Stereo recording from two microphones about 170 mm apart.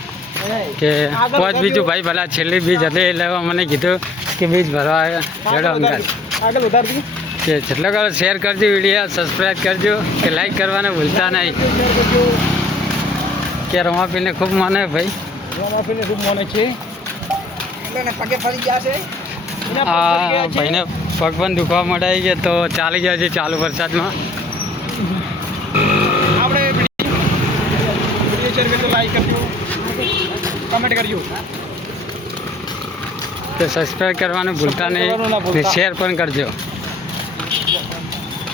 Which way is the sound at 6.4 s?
45° left (ahead or behind).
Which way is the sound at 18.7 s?
25° right (ahead or behind).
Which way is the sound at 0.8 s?
5° right (ahead or behind).